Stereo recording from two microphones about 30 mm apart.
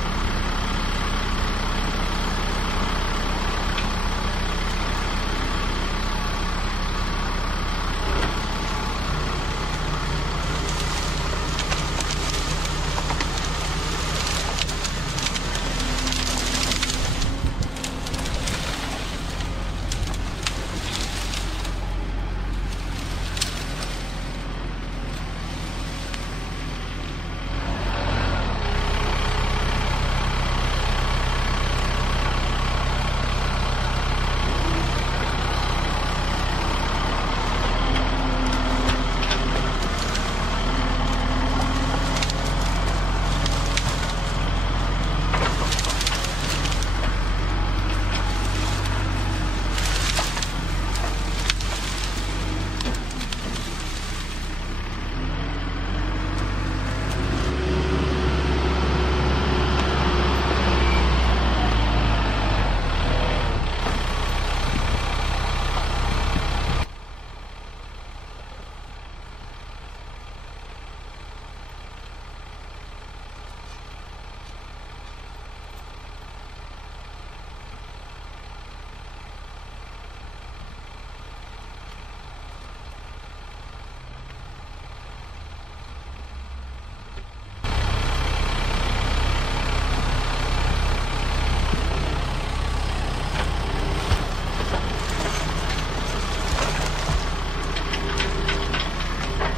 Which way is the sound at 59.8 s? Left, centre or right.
Left.